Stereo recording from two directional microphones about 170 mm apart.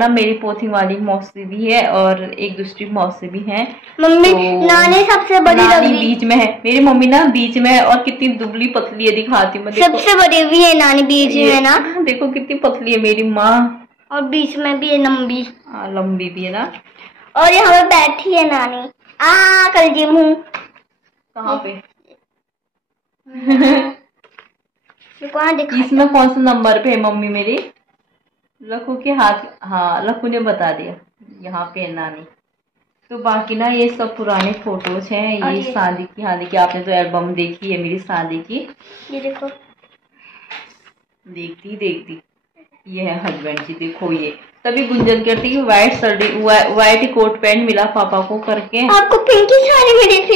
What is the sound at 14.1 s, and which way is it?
A woman's voice, 10° left (ahead or behind).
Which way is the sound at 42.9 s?
15° right (ahead or behind).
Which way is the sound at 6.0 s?
10° right (ahead or behind).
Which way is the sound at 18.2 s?
25° left (ahead or behind).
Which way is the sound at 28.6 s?
20° right (ahead or behind).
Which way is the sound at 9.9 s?
40° left (ahead or behind).